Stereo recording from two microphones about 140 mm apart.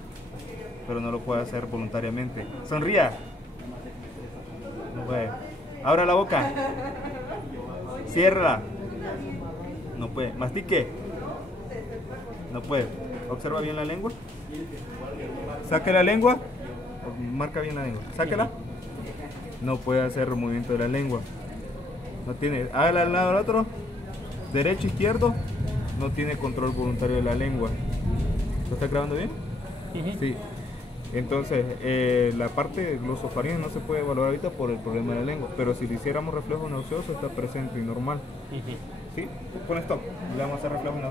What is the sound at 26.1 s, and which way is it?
Speech, 50° left (ahead or behind).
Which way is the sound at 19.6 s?
45° left (ahead or behind).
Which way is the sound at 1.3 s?
35° left (ahead or behind).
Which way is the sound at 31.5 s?
50° left (ahead or behind).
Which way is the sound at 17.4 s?
40° left (ahead or behind).